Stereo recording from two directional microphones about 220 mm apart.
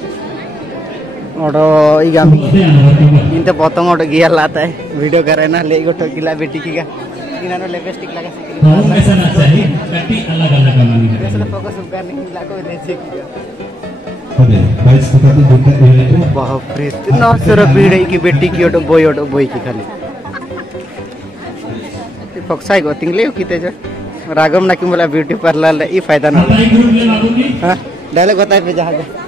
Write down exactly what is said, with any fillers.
auto इगामी इनते पतंग auto गिया लाता है वीडियो करे ना ले गो टोकिला बेटी की का इनानो लिपस्टिक लगा सिकली कैसा ना चाहिए कट्टी अलग अलग बनानी है इसलिए फोकस करने की लागो दे सिकिया ओके गाइस बताते दुनिया ये बाप रे इतना सारा भीड़ है कि बेटी की ऑटो बॉय ऑटो बॉय की खाली ते फोकसाई गो तिंगले किते जो रागम ना कि मोला ब्यूटी पार्लर ई फायदा ना हां डायलॉग बताए पे जहां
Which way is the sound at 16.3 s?
Centre (ahead or behind).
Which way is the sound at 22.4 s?
Centre (ahead or behind).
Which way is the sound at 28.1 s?
35° right (ahead or behind).